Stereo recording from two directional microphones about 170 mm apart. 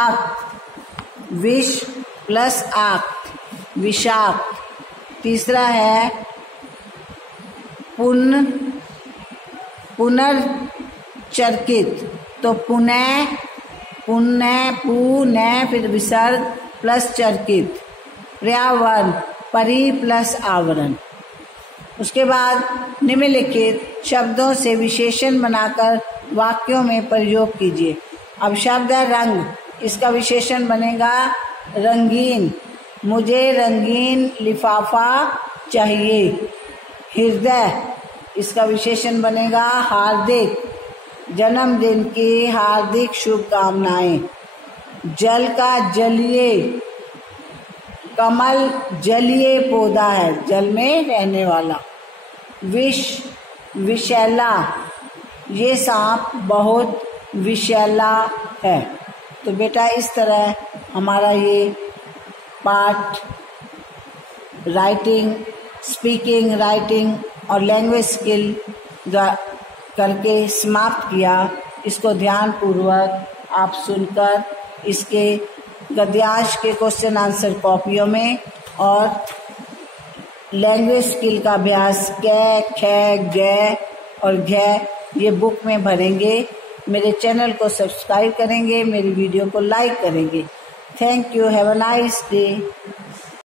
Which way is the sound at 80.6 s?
15° left (ahead or behind).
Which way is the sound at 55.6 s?
15° left (ahead or behind).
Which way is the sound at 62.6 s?
15° left (ahead or behind).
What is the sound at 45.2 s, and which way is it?
A woman's voice, 15° left (ahead or behind).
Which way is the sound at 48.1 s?
10° left (ahead or behind).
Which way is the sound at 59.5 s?
15° left (ahead or behind).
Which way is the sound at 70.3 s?
15° left (ahead or behind).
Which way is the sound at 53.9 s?
10° left (ahead or behind).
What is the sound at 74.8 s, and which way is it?
A woman's voice, 10° left (ahead or behind).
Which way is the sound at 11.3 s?
10° left (ahead or behind).